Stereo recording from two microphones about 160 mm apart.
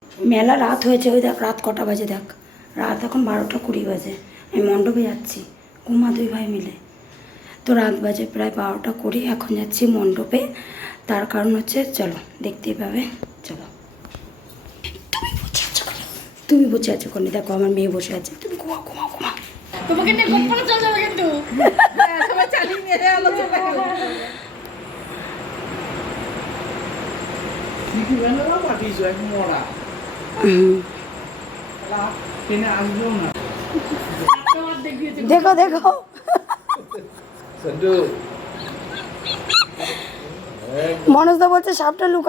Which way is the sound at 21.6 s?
10° right (ahead or behind).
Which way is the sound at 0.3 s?
5° right (ahead or behind).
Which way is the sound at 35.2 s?
15° left (ahead or behind).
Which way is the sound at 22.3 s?
60° left (ahead or behind).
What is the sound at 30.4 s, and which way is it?
Speech, 15° right (ahead or behind).